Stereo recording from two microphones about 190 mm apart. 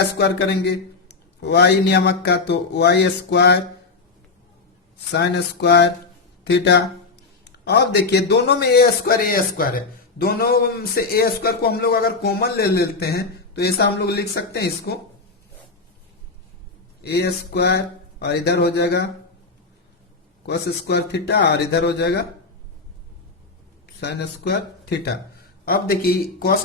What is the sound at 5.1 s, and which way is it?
A man's voice, 60° left (ahead or behind).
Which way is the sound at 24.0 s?
60° left (ahead or behind).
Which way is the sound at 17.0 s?
60° left (ahead or behind).